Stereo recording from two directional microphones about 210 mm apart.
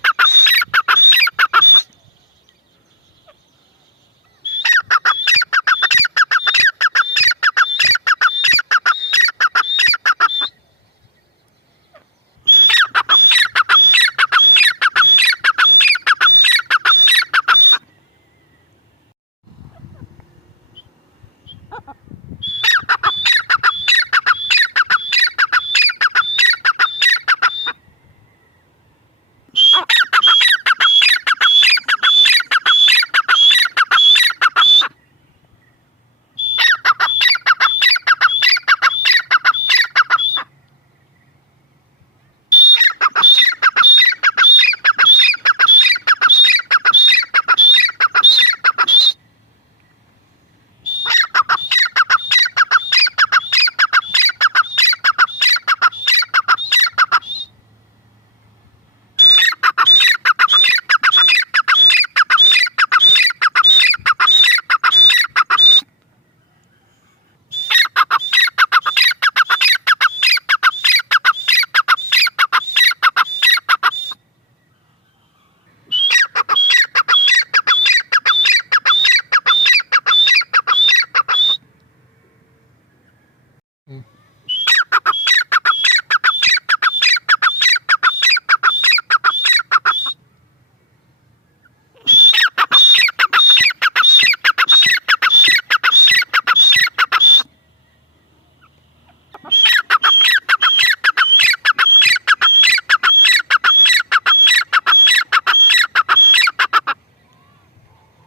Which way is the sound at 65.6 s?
10° left (ahead or behind).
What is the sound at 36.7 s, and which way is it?
Fowl, 5° left (ahead or behind).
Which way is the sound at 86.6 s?
10° left (ahead or behind).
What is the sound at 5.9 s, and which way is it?
Squawk, 30° left (ahead or behind).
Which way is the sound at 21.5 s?
75° left (ahead or behind).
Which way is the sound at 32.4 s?
Centre (ahead or behind).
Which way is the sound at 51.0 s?
15° left (ahead or behind).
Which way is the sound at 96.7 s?
5° left (ahead or behind).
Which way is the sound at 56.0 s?
15° left (ahead or behind).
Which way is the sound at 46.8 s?
20° left (ahead or behind).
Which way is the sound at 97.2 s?
15° left (ahead or behind).